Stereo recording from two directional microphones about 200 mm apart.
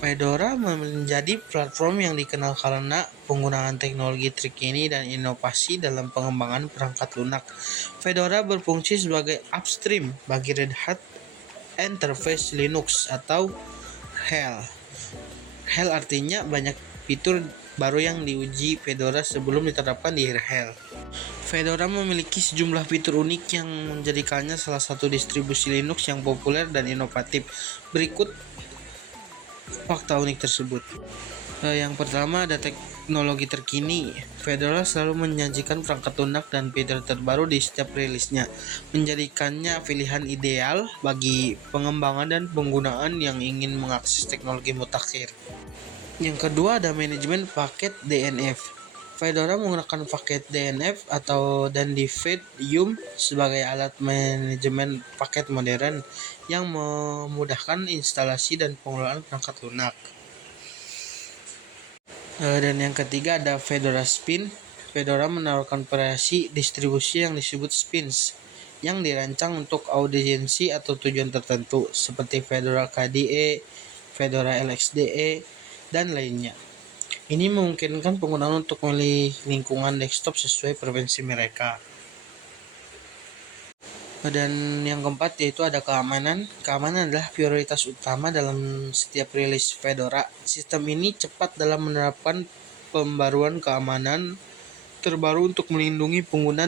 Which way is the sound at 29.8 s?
35° right (ahead or behind).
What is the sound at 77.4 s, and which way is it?
Speech, 25° right (ahead or behind).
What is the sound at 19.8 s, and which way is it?
Speech, 40° right (ahead or behind).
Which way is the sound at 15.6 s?
35° right (ahead or behind).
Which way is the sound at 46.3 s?
35° right (ahead or behind).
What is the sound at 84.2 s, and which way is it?
Speech, 35° right (ahead or behind).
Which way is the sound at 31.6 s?
40° right (ahead or behind).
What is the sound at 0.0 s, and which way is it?
Speech, 35° right (ahead or behind).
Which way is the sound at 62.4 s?
35° right (ahead or behind).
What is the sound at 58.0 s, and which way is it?
Speech, 30° right (ahead or behind).